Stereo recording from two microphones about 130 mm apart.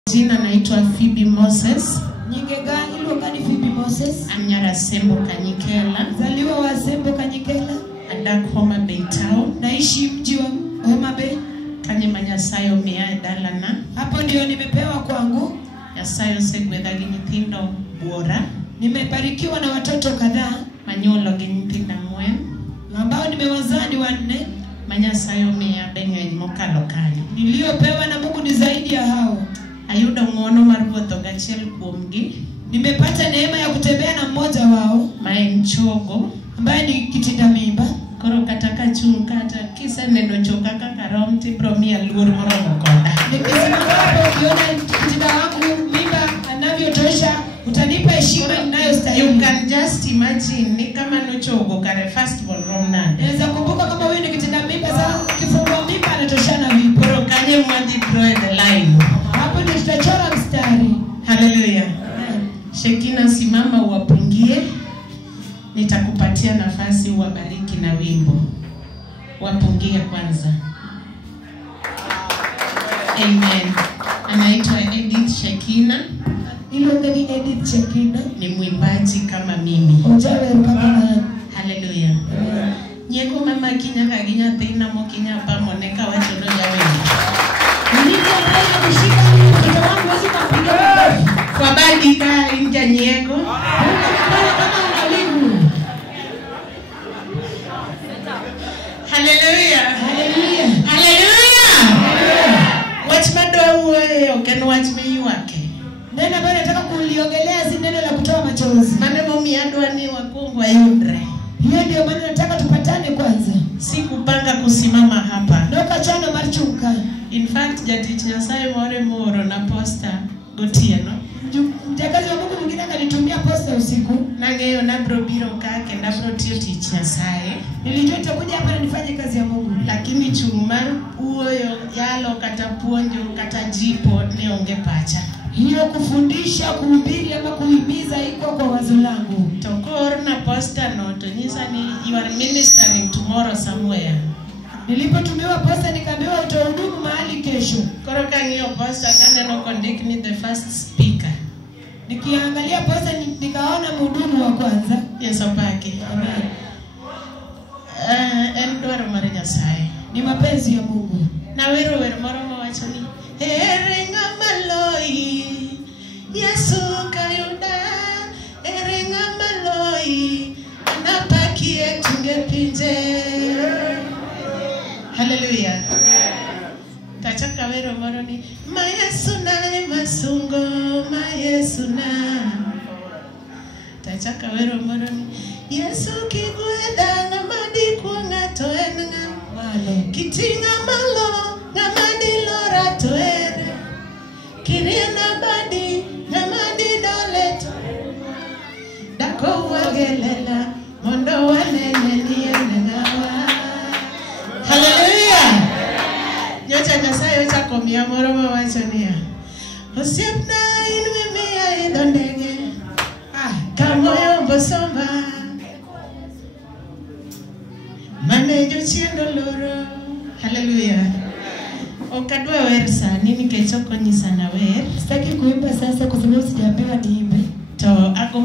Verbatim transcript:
Jina naitwa Phoebe Moses. Nyingega ilo kani Phoebe Moses. Anyara Sembo Kanyikela. Zaliwa wa Sembo Kanyikela. Adak Homa Bay Town. Naishi mji wa Homa Bay. Kanye manyasayo mea edalana. Hapo ndio nimepewa kwangu. Yasayo segwedha ginithindo bora. Nimebarikiwa na watoto kadhaa. Manyolo ginithinda mwen. Ambao nimewazaa ni wanne. Manyasayo mea benyo mokalo kali. Niliopewa na Mungu ni zaidi ya hao. Ayuda ngono maruto gachel kuomgi. Nimepata neema ya kutembea na mmoja wao. Maenchogo. Ambaye ni kitinda mimba. Koro kataka chungkata. Kisa nendo chokaka karomti bromia luru moromo konda. Nikisema hapo ukiona kitinda wangu mimba anavyotosha utanipa heshima ninayostahili. You can just imagine ni kama nuchogo kare first born rom nande. Naweza kumbuka kama wewe ni kitinda mimba sasa kifungua mimba anatoshana vipi? Koro kanye mwaji draw the line. Hapo ndio tutachora mstari. Hallelujah. Amen. Shekina simama uwapungie. Nitakupatia nafasi uwabariki na wimbo. Wapungie kwanza. Amen. Anaitwa Edith Shekina. Ilo ngani Edith Shekina? Ni mwimbaji kama mimi. Ojawe kama. Hallelujah. Amen. Nyeko mama kinya kaginya tena mo kinya pa moneka wacho do jawe. Nilikuwa pale kushika mtoto wangu wezi kupiga kwa badika inja nyeko. Hallelujah. Hallelujah. Hallelujah. Watch mado wewe can watch me wake. Nena bwana nataka kuliongelea si neno la kutoa machozi. Maneno miadwa ni wakongwa yundre. Hiyo ndio maana nataka tupatane kwanza. Sikupanga kusimama hapa. Noka chano marchuka. In fact jaticha sai more moro na poster gotieno. Mjakazi wa Mungu mwingine akanitumia poster usiku. Na ngeo na brobiro kake na brotio ticha sai. Nilijua nitakuja hapa na nifanye kazi ya Mungu. Lakini chuma uoyo yalo katapuonjo katajipo neonge pacha. Hiyo kufundisha, kuhubiri ama kuhimiza iko kwa wazo langu. Tokor na poster noto nisa ni you are ministering tomorrow somewhere. Nilipotumiwa poster nikaambiwa utahudumu mahali kesho. Koroka hiyo poster kana no conduct ni the first speaker. Nikiangalia poster nikaona mhudumu wa kwanza. Yesu pake. Amen. Eh endoro marenya sai. Ni mapenzi ya Mungu. Na wero wero moro mawachoni. Erenga maloi Yesu kayuda erenga maloi anapakie tungepinje. Hallelujah. Tachaka wero moro ni ma Yesu nae masungo ma Yesu na. Tachaka wero moro ni Yesu kigweda na madiko ngato enga malo kitinga malo ngamadi lora toere kirina badi ngamadi doleto dako wagelela mondo wanene nienengawa. Hallelujah. Nyocha nyasayo cha komia moro mawachania osiepna inwimia idondege ah kamoyo bosomba manejo chiendo loro. Hallelujah. Okadwa wer sani nikechoko nyisa na wer. Sitaki kuimba sasa kwa sababu sijaambiwa niimbe. To ako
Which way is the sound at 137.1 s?
30° left (ahead or behind).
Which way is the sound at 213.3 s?
30° left (ahead or behind).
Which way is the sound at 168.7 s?
30° left (ahead or behind).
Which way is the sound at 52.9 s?
30° left (ahead or behind).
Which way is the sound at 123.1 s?
25° left (ahead or behind).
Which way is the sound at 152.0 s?
30° left (ahead or behind).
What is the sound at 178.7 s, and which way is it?
Female singing, 30° left (ahead or behind).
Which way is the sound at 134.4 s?
30° left (ahead or behind).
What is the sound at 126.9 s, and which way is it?
Speech, 30° left (ahead or behind).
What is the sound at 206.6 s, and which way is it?
Speech, 30° left (ahead or behind).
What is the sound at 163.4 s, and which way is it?
Female singing, 30° left (ahead or behind).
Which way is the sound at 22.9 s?
30° left (ahead or behind).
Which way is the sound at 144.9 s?
30° left (ahead or behind).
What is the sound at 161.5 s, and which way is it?
A woman's voice, 30° left (ahead or behind).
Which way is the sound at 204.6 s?
30° left (ahead or behind).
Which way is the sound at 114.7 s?
30° left (ahead or behind).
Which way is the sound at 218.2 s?
30° left (ahead or behind).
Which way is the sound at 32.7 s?
30° left (ahead or behind).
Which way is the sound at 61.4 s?
30° left (ahead or behind).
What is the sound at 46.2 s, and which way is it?
Music, 35° left (ahead or behind).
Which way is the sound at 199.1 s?
30° left (ahead or behind).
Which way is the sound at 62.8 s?
30° left (ahead or behind).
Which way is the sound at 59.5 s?
30° left (ahead or behind).